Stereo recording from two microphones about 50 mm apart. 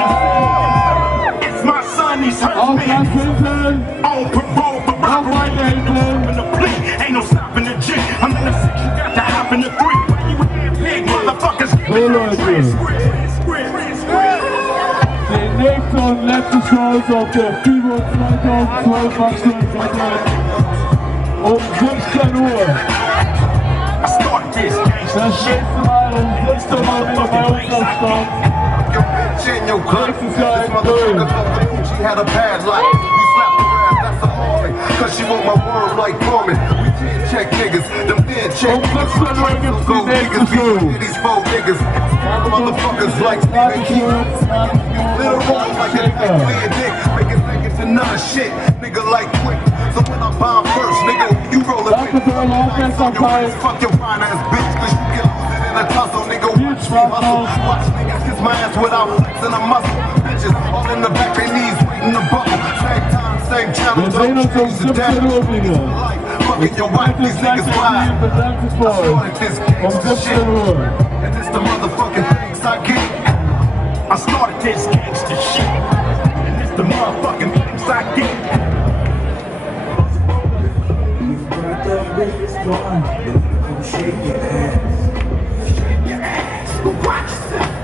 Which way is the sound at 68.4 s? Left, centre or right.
Left.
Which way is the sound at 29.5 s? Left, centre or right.
Left.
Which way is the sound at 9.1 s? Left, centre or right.
Left.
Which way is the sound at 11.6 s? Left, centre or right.
Left.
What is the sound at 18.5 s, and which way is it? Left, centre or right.
Speech, left.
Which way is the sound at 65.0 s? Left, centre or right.
Centre.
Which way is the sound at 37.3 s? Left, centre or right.
Left.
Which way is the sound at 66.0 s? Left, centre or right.
Left.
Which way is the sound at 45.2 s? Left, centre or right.
Left.